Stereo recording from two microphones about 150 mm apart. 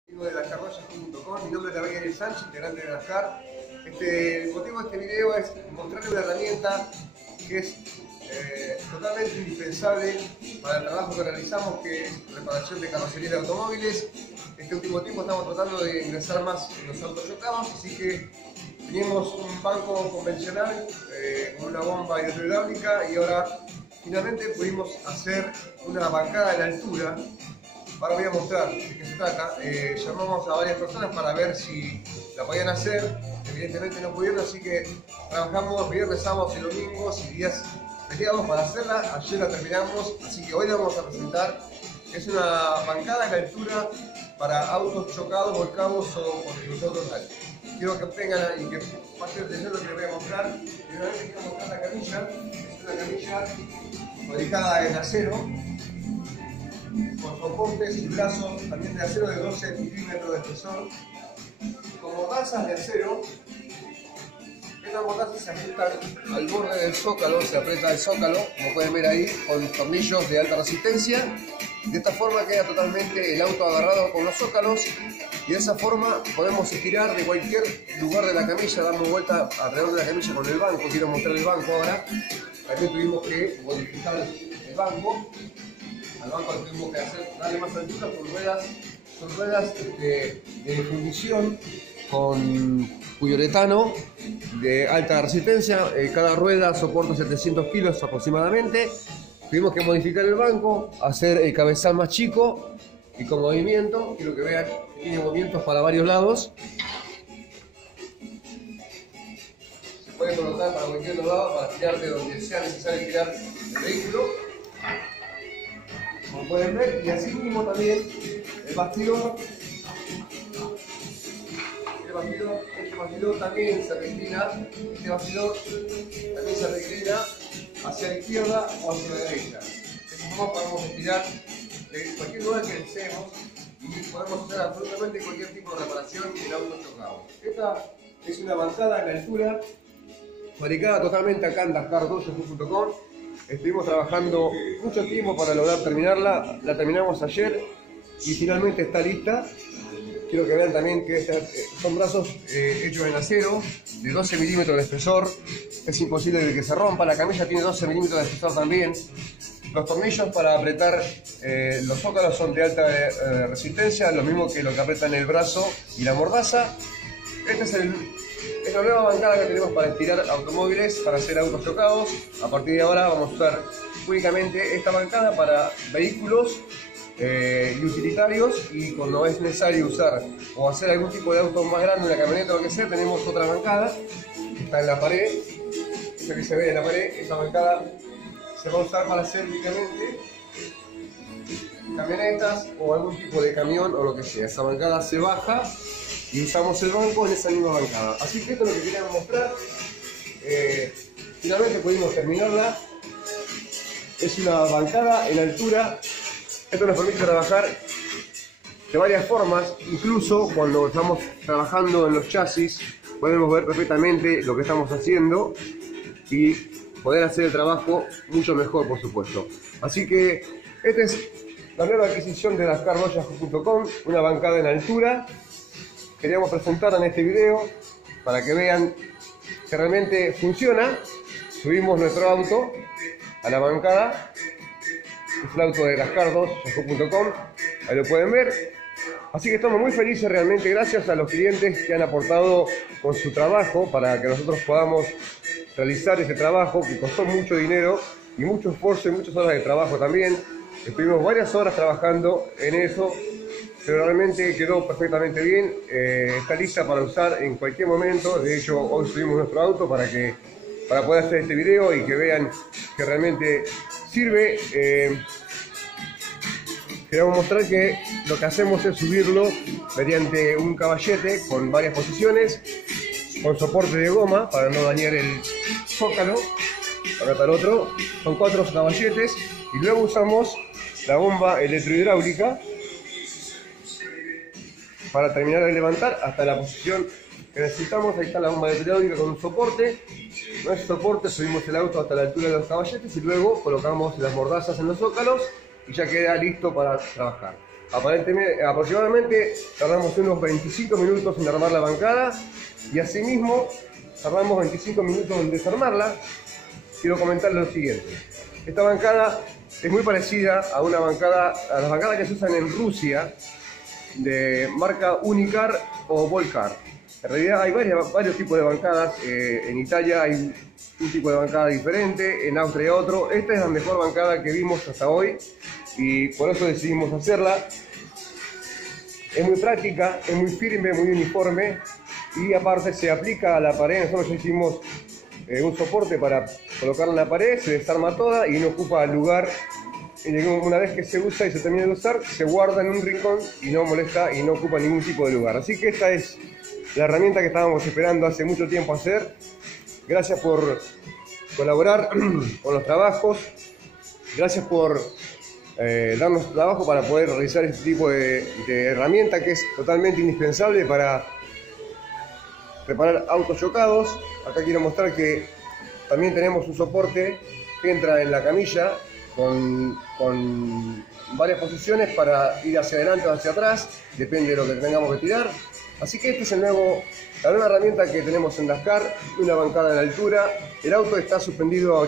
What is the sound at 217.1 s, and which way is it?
Speech, 20° left (ahead or behind).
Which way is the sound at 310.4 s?
Centre (ahead or behind).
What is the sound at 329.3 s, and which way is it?
Speech, 5° left (ahead or behind).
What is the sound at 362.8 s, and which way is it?
Speech, 10° right (ahead or behind).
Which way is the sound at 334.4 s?
Centre (ahead or behind).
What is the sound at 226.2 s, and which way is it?
Speech, 5° left (ahead or behind).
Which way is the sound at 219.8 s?
30° left (ahead or behind).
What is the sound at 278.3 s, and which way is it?
Speech, centre (ahead or behind).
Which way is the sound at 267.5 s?
5° left (ahead or behind).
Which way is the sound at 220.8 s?
15° left (ahead or behind).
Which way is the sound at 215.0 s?
10° left (ahead or behind).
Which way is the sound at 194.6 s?
45° right (ahead or behind).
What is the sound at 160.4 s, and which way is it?
A man's voice, 55° left (ahead or behind).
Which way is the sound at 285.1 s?
5° left (ahead or behind).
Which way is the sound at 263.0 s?
5° left (ahead or behind).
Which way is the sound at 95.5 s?
55° right (ahead or behind).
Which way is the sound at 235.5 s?
Centre (ahead or behind).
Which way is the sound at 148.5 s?
40° left (ahead or behind).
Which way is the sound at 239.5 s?
5° left (ahead or behind).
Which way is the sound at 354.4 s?
Centre (ahead or behind).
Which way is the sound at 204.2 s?
30° left (ahead or behind).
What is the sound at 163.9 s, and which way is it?
A man's voice, 55° left (ahead or behind).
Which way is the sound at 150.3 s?
30° left (ahead or behind).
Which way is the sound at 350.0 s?
10° right (ahead or behind).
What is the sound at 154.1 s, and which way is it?
A man's voice, 85° left.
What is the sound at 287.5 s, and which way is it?
A man's voice, 10° left (ahead or behind).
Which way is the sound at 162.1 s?
60° left (ahead or behind).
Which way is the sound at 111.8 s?
5° left (ahead or behind).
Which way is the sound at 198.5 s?
30° right (ahead or behind).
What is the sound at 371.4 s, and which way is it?
A man's voice, 25° right (ahead or behind).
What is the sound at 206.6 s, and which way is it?
Speech, 20° left (ahead or behind).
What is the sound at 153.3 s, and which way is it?
Speech, 75° left (ahead or behind).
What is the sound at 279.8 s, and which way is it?
Speech, centre (ahead or behind).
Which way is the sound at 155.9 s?
45° left (ahead or behind).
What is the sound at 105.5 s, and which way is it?
Speech, 40° right (ahead or behind).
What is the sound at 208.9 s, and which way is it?
Speech, 10° left (ahead or behind).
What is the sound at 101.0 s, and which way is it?
A man's voice, 35° right (ahead or behind).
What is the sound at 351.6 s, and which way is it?
A man's voice, 5° right (ahead or behind).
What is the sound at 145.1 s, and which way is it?
A man's voice, 25° left (ahead or behind).